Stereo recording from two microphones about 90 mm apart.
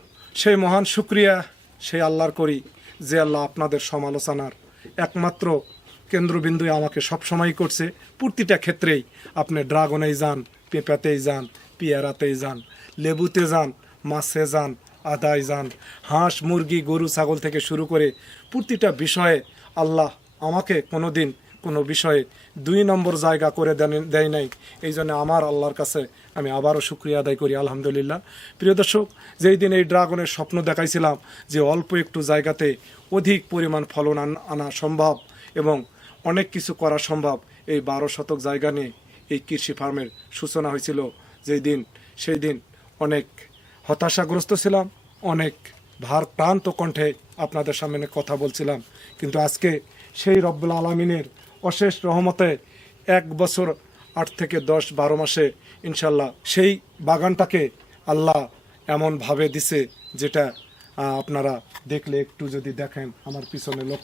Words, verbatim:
সেই মহান শুকরিয়া সেই আল্লাহর করি যে আল্লাহ আপনাদের সমালোচনার একমাত্র কেন্দ্রবিন্দু আমাকে সবসময় করছে। প্রতিটা ক্ষেত্রেই আপনি ড্রাগনেই যান, পেঁপাতেই যান, পেয়ারাতেই যান, লেবুতে যান, মাছে যান, আদায় যান, হাঁস মুরগি গরু ছাগল থেকে শুরু করে প্রতিটা বিষয়ে আল্লাহ আমাকে কোনো দিন কোনো বিষয়ে দুই নম্বর জায়গা করে দেয় নাই। এই জন্য আমার আল্লাহর কাছে আমি আবারও শুকরিয়া আদায় করি, আলহামদুলিল্লাহ। প্রিয় দর্শক, যেই দিন এই ড্রাগনের স্বপ্ন দেখাইছিলাম যে অল্প একটু জায়গাতে অধিক পরিমাণ ফলন আনা সম্ভব এবং অনেক কিছু করা সম্ভব, এই বারো শতক জায়গা নিয়ে এই কৃষি ফার্মের সূচনা হয়েছিল যেই দিন, সেই দিন অনেক হতাশাগ্রস্ত ছিলাম, অনেক ভারাক্রান্ত কণ্ঠে আপনাদের সামনে কথা বলছিলাম। কিন্তু আজকে সেই রব্বুল আলামিনের অশেষ রহমতে এক বছর আট থেকে দশ বারো মাসে ইনশাল্লাহ সেই বাগানটাকে আল্লাহ এমনভাবে দিছে যেটা আপনারা দেখলে একটু যদি দেখেন আমার পিছনে লোক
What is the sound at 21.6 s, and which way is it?
A man's voice, 5° left (ahead or behind).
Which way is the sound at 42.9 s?
5° left (ahead or behind).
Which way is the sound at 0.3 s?
Centre (ahead or behind).